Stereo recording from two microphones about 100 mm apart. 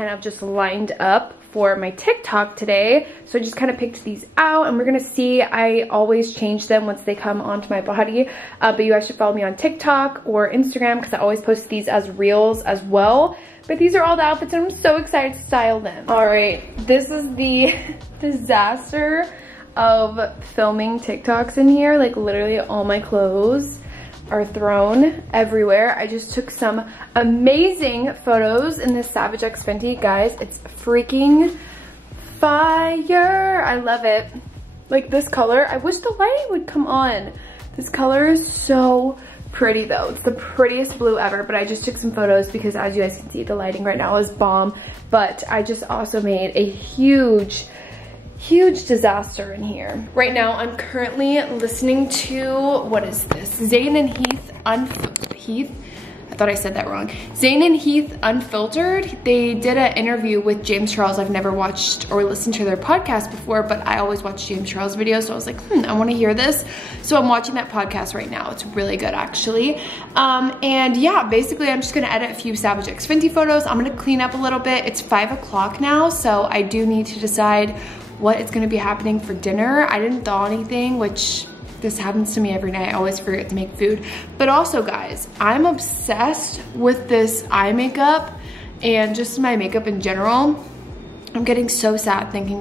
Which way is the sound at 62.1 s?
5° left (ahead or behind).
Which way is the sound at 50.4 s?
10° left (ahead or behind).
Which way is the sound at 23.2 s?
20° right (ahead or behind).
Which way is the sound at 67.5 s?
5° right (ahead or behind).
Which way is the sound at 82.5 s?
Centre (ahead or behind).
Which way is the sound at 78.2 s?
10° left (ahead or behind).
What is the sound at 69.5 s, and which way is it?
A woman's voice, 15° right (ahead or behind).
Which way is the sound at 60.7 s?
5° right (ahead or behind).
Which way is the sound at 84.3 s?
5° right (ahead or behind).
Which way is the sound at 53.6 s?
15° left (ahead or behind).